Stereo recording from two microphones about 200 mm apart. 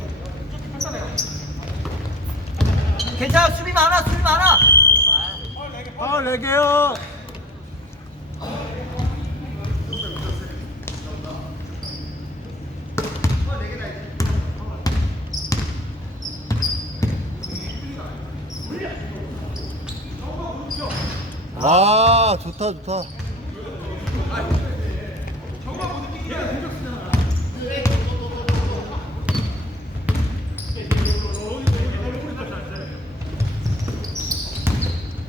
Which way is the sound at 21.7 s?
30° right (ahead or behind).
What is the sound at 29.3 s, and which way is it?
Basketball bounce, 5° right (ahead or behind).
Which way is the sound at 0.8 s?
Centre (ahead or behind).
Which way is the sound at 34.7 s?
10° right (ahead or behind).